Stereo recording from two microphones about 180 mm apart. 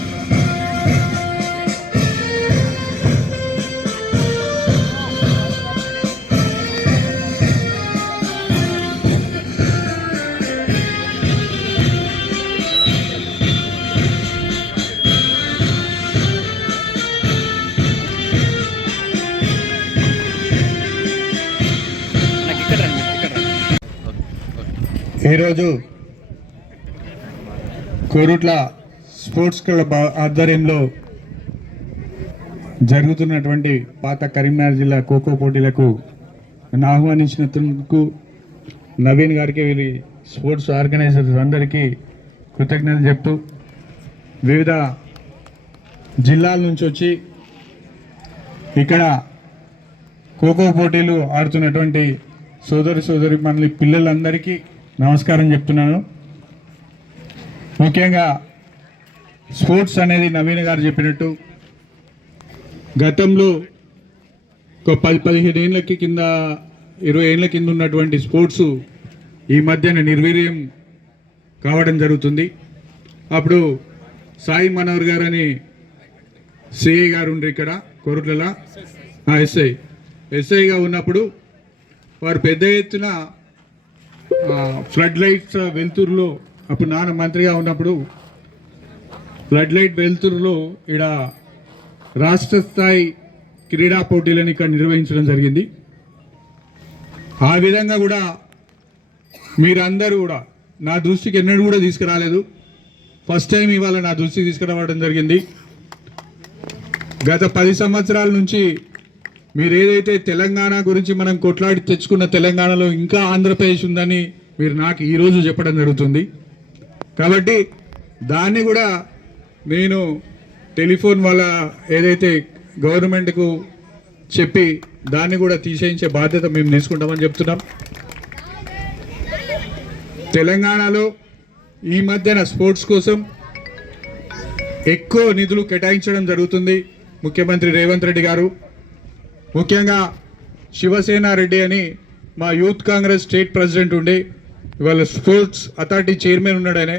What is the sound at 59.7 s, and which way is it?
A man's voice, 30° right (ahead or behind).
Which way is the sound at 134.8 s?
25° right (ahead or behind).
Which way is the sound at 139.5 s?
25° right (ahead or behind).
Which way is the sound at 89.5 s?
30° right (ahead or behind).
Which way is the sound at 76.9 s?
25° right (ahead or behind).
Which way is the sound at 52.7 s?
30° right (ahead or behind).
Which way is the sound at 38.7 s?
40° right (ahead or behind).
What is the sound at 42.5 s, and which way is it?
Speech, 15° right (ahead or behind).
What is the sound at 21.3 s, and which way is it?
Music, 30° left (ahead or behind).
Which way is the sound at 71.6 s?
30° right (ahead or behind).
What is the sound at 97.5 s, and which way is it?
A man's voice, 30° right (ahead or behind).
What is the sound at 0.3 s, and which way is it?
Music, 60° right (ahead or behind).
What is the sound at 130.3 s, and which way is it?
Speech, 25° right (ahead or behind).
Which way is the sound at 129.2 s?
65° right (ahead or behind).